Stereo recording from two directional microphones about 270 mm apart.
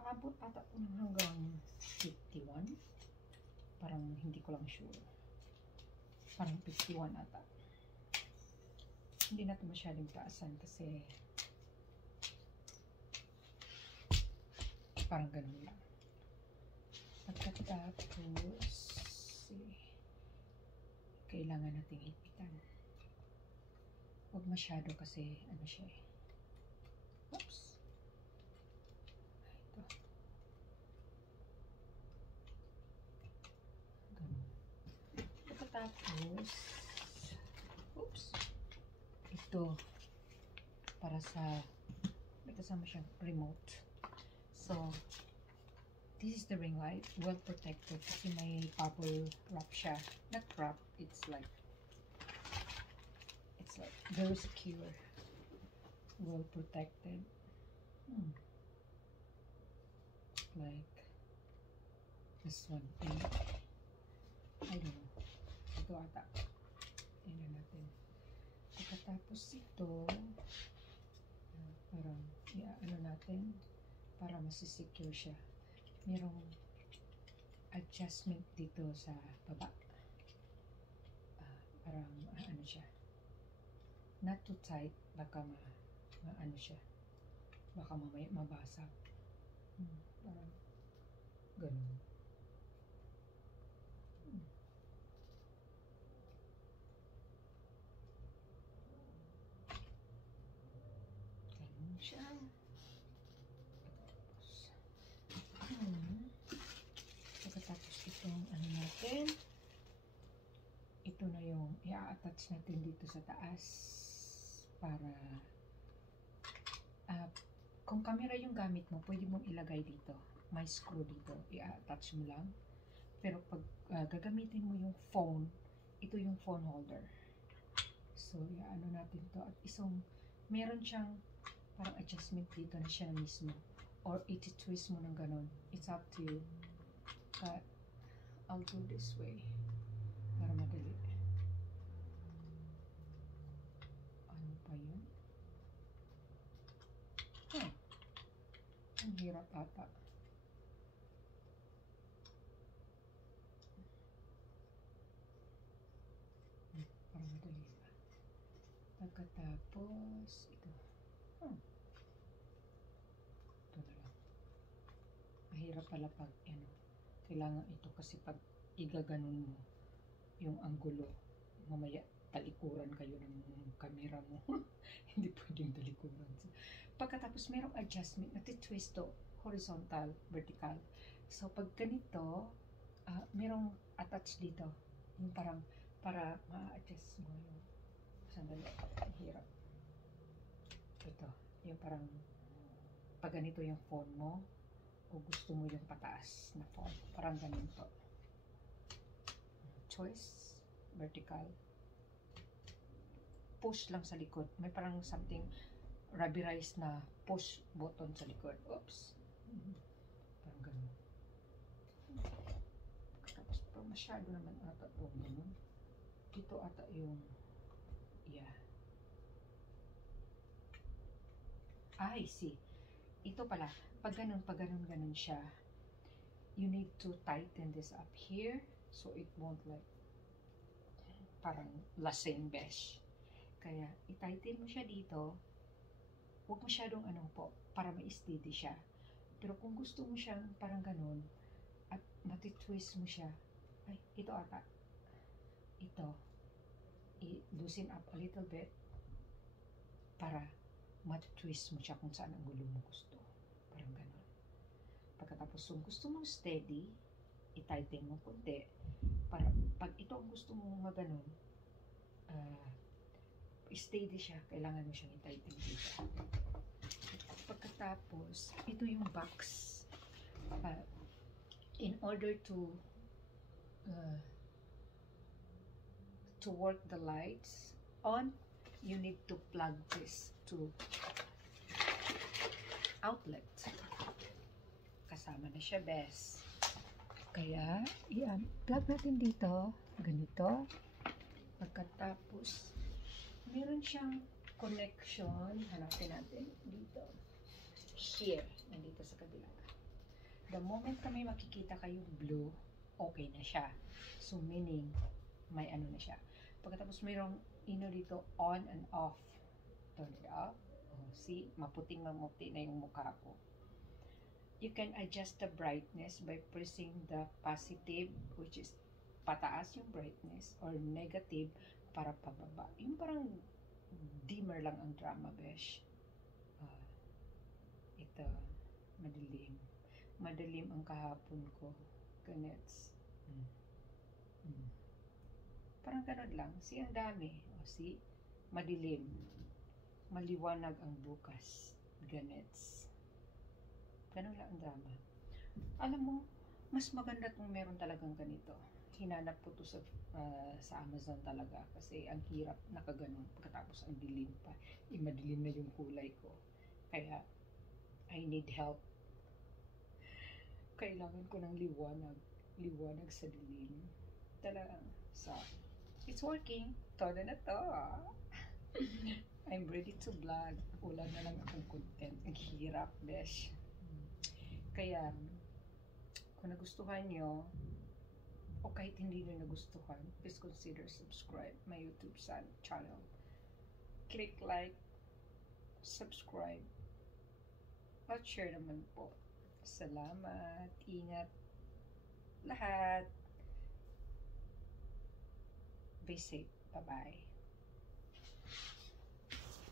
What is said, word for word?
Abot ata ko ng hanggang fifty-one. Parang hindi ko lang sure. Parang fifty-one ata. Hindi na ito masyadong taasan kasi parang ganun lang. Pagkatapos, kailangan nating hipitan. Huwag masyado kasi ano siya eh. Oops. Ito. Ganun. Pagkatapos, oops. Ito. Para sa, may kasama siyang remote. So, this is the ring light. Well protected kasi may bubble wrap siya. Not wrap, it's like it's like very secure. Well protected. Hmm. Like this one. I don't know. Ito ata. Tingnan natin. Pagkatapos ito, uh, parang, yeah, ano natin, para masisecure siya. Merong adjustment dito sa baba. Uh, parang, uh, ano siya. Not too tight, baka ma, ma ano siya. Baka mamaya mabasag. Hmm, parang, ganun. Hmm. Ganun siya. Hmm. Pagkatapos itong ano natin, ito na yung i-attach natin dito sa taas para uh, kung camera yung gamit mo, pwede mong ilagay dito. May screw dito, i-attach mo lang. Pero pag uh, gagamitin mo yung phone, ito yung phone holder. So, i-ano natin to at isang meron siyang parang adjustment dito na siya mismo. Or iti-twist mo ng ganon. It's up to you. But I'll do this way. Para madali. Ano pa yun? Huh. Ang hirap ata. Hmm. Para madali pa. Pagkatapos, ito. Huh. Ito na lang. Mahirap pala pag, ano, kailangan ito kasi pag igaganon mo yung anggulo, mamaya talikuran kayo ng camera mo. Hindi pwedeng talikuran. So, pagkatapos merong adjustment, nati-twist to, horizontal, vertical. So, pag ganito, uh, merong attach dito. Yung parang, para ma-adjust mo yung, sandali, hirap. Ito, yung parang, pag ganito yung phone mo, o gusto mo yung pataas na phone, parang ganito. Choice, vertical, push lang sa likod. May parang something rubberized na push button sa likod. Oops. Parang ganun. Tapos parang masyado naman ata itong ganun. Dito ata yung yeah. I see. Ito pala, pag ganun, pag ganun, ganun siya, you need to tighten this up here so it won't like parang lasing besh. Kaya, i-tighten mo siya dito. Huwag masyadong ano po, para ma-steady siya. Pero kung gusto mo siyang parang ganun, at matitwist mo siya, ay, ito ata, ito, i-loosen up a little bit, para mat-twist mo siya kung saan ang gulo mo gusto. Parang gano'n. Pagkatapos kung gusto mong steady, i-tighten mo konti. Para pag ito ang gusto mong maganon, uh, steady siya, kailangan mo siyang i-tighten dito. Pagkatapos, ito yung box. Uh, in order to uh, to work the lights on, you need to plug this to outlet. Kasama na siya, best. Kaya, yan, plug natin dito, ganito. Pagkatapos, meron siyang connection, hanapin natin dito. Here, nandito sa kabila. The moment na may makikita kayong blue, okay na siya. So, meaning, may ano na siya. Pagkatapos, mayroong ino dito, on and off. Turn it up. Oh, see, maputing mamuti na yung mukha ko. You can adjust the brightness by pressing the positive, which is pataas yung brightness, or negative, para pababa. Yung parang dimmer lang ang drama, besh. Uh, ito, madilim. Madilim ang kahapon ko. Ganets. Mm. Mm. Parang ganun lang. See, ang dami. O, see? Madilim. Maliwanag ang bukas. Ganets. Ganun lang ang drama. Alam mo, mas maganda kung meron talagang ganito. Hinanap ko to sa, uh, sa Amazon talaga. Kasi ang hirap nakaganon. Pagkatapos ang dilim pa. Eh, madilim na yung kulay ko. Kaya, I need help. Kailangan ko ng liwanag. Liwanag sa dilim. Talagang, so, it's working. Todo na to. I'm ready to vlog. Wala na lang akong content. Ang hirap, besh. Kaya, kung nagustuhan nyo, o kahit hindi nyo nagustuhan, please consider subscribe my YouTube channel. Click like, subscribe, at share naman po. Salamat. Ingat lahat. Be safe. Bye-bye.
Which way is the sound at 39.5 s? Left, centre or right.
Centre.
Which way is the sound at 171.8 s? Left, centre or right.
Centre.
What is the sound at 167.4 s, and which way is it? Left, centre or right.
Speech, centre.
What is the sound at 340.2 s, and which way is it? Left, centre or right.
A woman's voice, centre.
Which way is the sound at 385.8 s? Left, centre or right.
Centre.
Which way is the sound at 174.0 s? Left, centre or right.
Centre.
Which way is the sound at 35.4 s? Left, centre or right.
Centre.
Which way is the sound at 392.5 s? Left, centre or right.
Centre.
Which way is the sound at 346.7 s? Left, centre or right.
Centre.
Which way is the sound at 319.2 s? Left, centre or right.
Centre.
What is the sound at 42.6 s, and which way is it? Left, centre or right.
Speech, centre.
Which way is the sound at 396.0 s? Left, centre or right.
Centre.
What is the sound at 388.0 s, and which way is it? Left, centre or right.
A woman's voice, centre.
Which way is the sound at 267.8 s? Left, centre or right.
Centre.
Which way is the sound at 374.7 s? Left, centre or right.
Centre.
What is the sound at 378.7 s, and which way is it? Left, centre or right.
A woman's voice, centre.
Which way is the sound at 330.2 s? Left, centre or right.
Centre.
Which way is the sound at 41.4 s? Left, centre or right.
Left.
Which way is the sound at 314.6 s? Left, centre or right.
Centre.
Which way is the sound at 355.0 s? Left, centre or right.
Centre.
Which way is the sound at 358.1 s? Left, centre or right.
Centre.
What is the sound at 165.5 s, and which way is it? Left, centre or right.
Speech, centre.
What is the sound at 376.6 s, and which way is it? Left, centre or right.
A woman's voice, centre.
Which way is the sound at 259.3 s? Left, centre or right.
Centre.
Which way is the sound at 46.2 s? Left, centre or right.
Centre.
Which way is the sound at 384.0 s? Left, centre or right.
Centre.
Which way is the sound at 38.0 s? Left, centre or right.
Centre.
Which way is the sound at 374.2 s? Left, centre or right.
Centre.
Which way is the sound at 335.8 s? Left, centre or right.
Centre.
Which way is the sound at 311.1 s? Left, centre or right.
Centre.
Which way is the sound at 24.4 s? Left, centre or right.
Centre.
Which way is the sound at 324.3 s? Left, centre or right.
Centre.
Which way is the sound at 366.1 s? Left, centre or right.
Centre.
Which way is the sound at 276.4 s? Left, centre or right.
Centre.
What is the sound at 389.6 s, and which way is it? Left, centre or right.
A woman's voice, centre.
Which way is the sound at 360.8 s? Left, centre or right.
Centre.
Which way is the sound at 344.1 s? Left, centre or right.
Centre.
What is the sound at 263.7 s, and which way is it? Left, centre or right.
Speech, centre.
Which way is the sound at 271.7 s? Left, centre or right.
Centre.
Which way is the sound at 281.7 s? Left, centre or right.
Centre.